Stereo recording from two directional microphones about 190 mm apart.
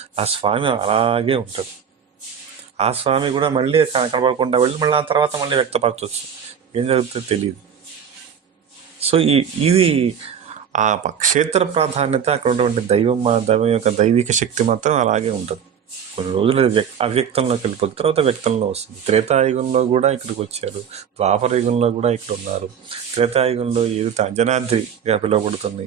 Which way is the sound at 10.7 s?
40° right (ahead or behind).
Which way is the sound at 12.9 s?
30° right (ahead or behind).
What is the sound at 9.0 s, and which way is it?
Speech, 30° right (ahead or behind).